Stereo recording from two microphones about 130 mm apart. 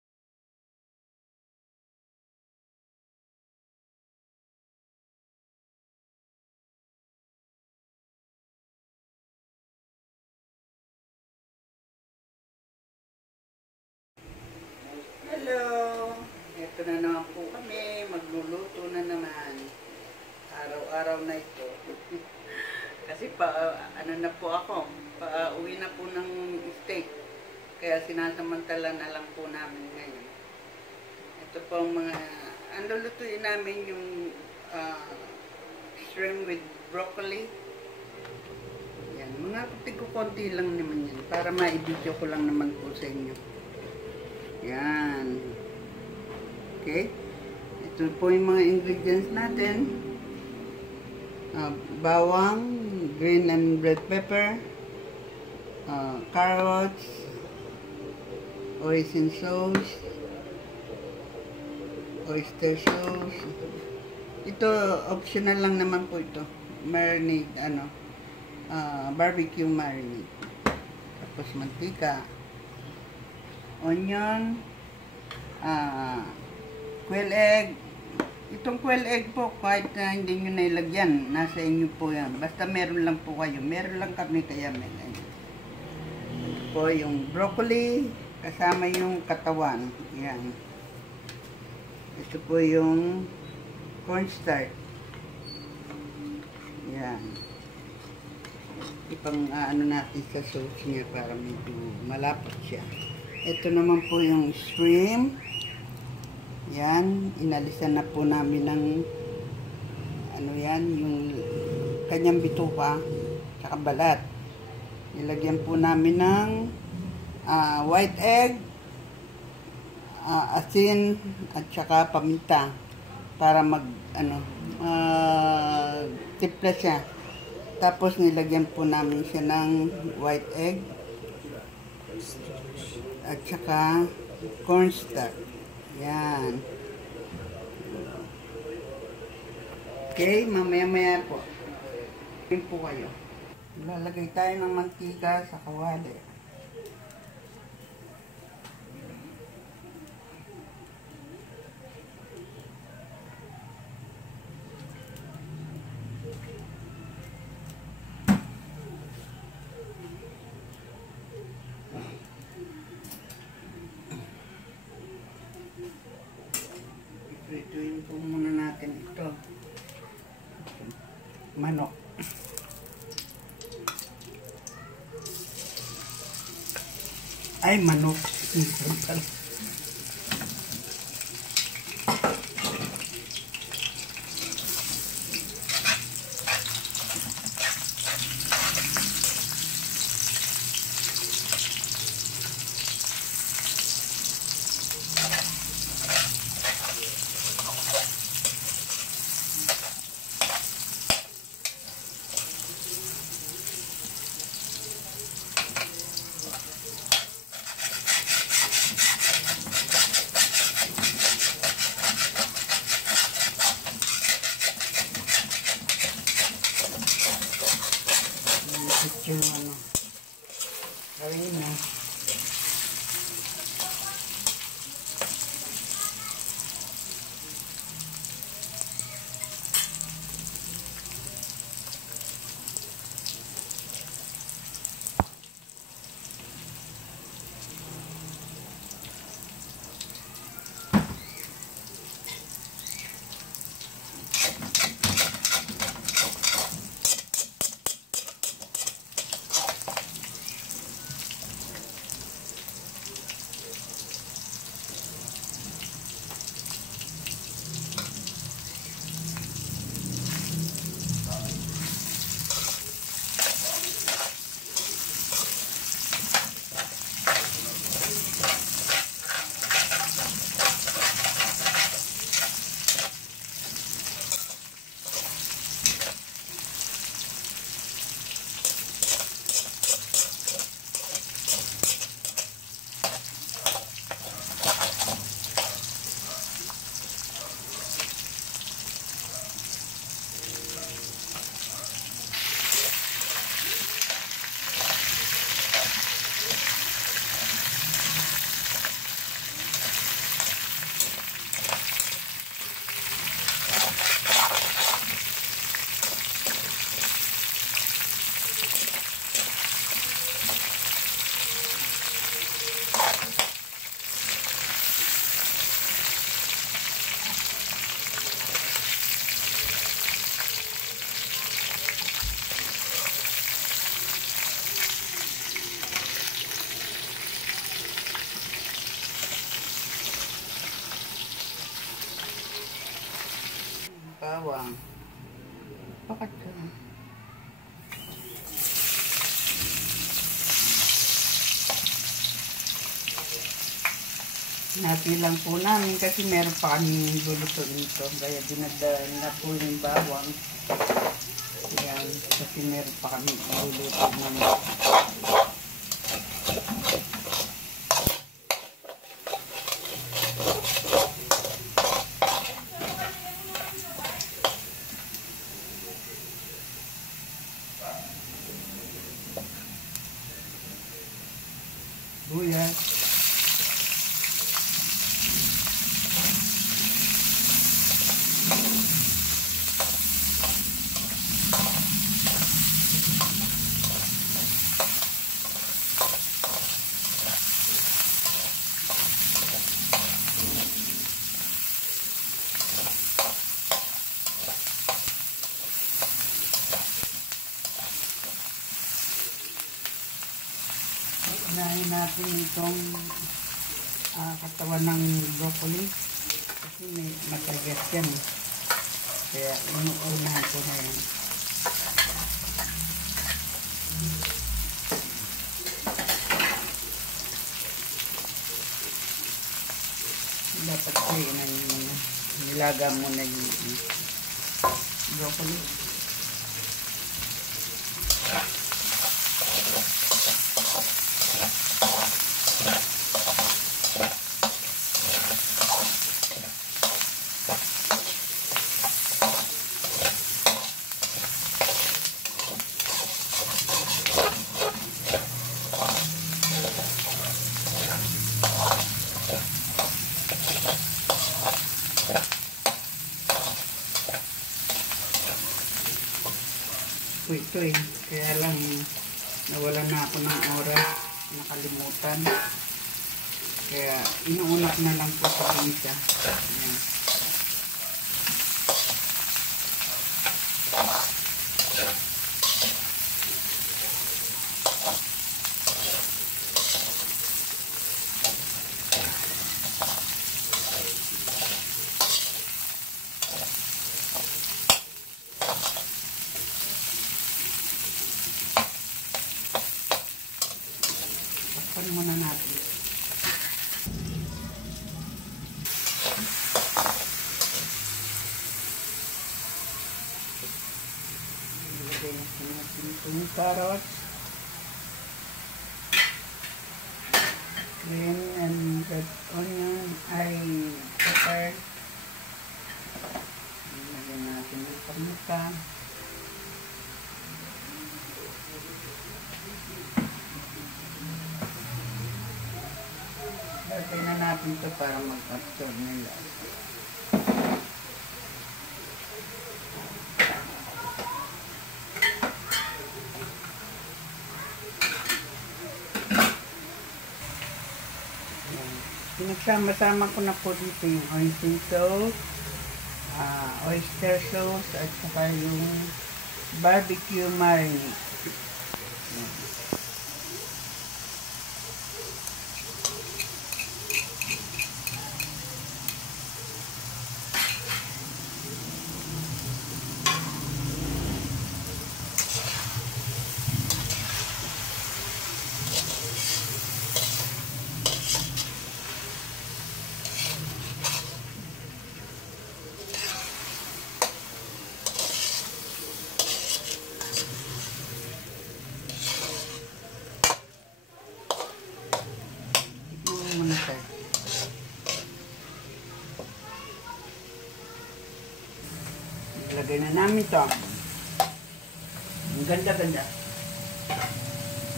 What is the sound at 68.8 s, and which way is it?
Speech, 35° left (ahead or behind).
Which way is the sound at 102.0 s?
75° left (ahead or behind).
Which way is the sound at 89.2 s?
15° left (ahead or behind).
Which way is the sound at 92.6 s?
25° left (ahead or behind).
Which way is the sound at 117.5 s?
70° left (ahead or behind).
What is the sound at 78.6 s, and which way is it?
A woman's voice, centre (ahead or behind).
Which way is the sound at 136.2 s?
55° left (ahead or behind).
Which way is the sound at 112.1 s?
50° left (ahead or behind).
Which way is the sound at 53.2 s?
50° left (ahead or behind).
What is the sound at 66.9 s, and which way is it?
Speech, 45° left (ahead or behind).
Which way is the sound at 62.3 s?
35° left (ahead or behind).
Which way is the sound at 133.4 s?
55° left (ahead or behind).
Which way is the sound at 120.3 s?
60° left (ahead or behind).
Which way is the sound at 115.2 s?
45° left (ahead or behind).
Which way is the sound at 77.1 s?
5° left (ahead or behind).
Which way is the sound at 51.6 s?
35° left (ahead or behind).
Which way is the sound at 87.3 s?
20° left (ahead or behind).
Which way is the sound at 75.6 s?
5° left (ahead or behind).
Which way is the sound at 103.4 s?
85° left.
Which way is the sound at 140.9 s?
90° left.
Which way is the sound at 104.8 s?
60° left (ahead or behind).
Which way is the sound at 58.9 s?
35° left (ahead or behind).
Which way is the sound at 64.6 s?
35° left (ahead or behind).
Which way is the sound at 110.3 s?
50° left (ahead or behind).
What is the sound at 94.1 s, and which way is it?
Speech, 20° left (ahead or behind).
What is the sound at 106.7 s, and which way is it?
Speech, 60° left (ahead or behind).